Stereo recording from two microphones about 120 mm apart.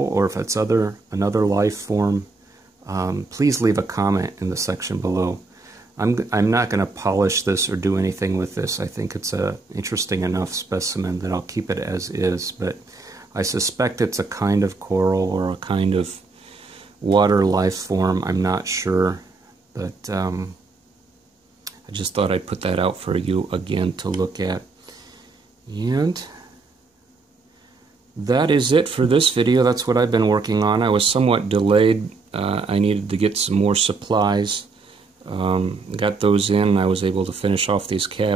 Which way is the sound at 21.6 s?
40° right (ahead or behind).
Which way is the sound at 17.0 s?
35° right (ahead or behind).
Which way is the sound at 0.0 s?
25° right (ahead or behind).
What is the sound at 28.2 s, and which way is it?
Speech, 35° right (ahead or behind).